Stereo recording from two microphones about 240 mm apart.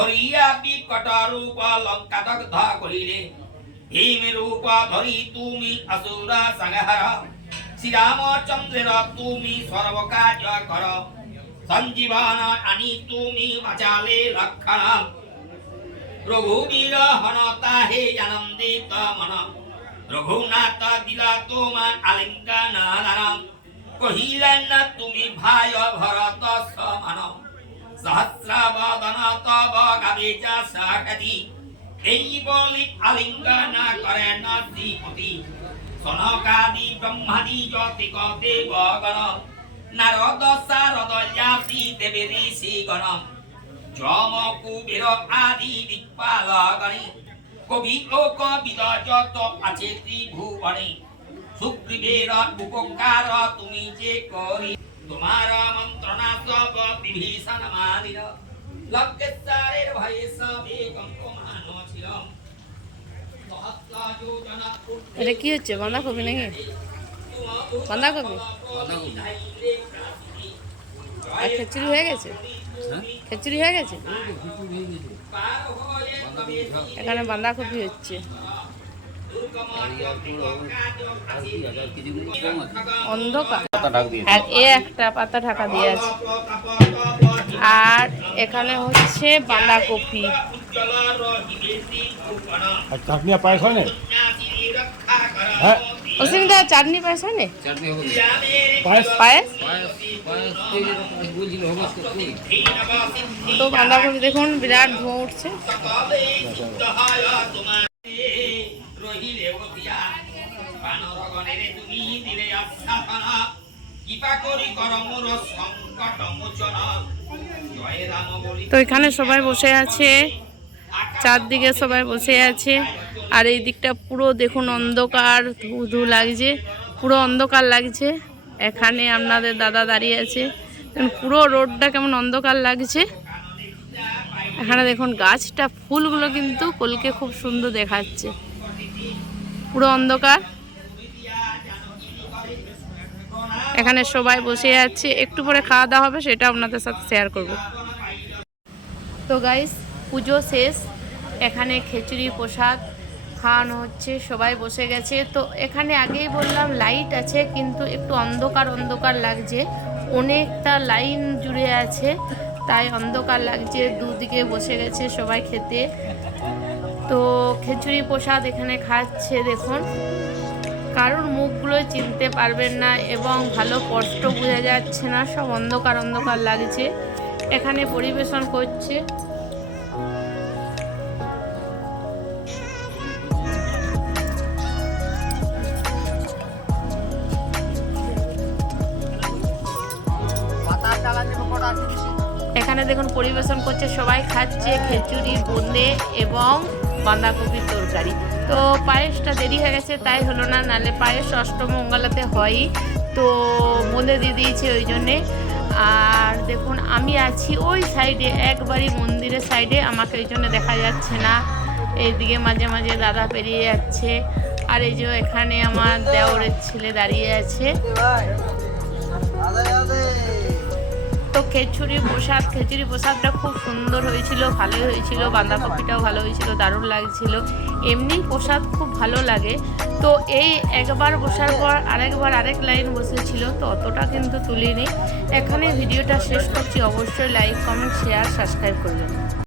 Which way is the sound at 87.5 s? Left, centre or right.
Centre.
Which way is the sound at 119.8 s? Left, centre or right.
Centre.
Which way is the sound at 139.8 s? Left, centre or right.
Centre.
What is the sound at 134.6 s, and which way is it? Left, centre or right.
A woman's voice, centre.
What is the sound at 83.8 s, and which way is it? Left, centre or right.
A man's voice, centre.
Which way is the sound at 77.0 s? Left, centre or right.
Centre.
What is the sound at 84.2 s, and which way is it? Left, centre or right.
A woman's voice, centre.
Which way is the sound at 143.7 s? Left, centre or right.
Centre.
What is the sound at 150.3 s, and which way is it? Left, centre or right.
A woman's voice, centre.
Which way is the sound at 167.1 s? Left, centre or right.
Centre.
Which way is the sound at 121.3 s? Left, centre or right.
Centre.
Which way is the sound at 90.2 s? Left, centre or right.
Left.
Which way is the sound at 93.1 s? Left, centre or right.
Centre.